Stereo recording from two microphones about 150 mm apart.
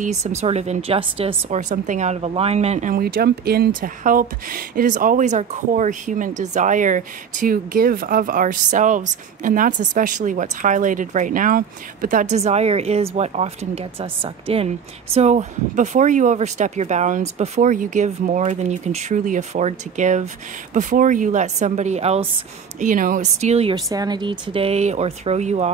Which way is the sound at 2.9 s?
80° right.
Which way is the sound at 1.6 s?
55° right (ahead or behind).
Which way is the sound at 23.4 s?
45° right (ahead or behind).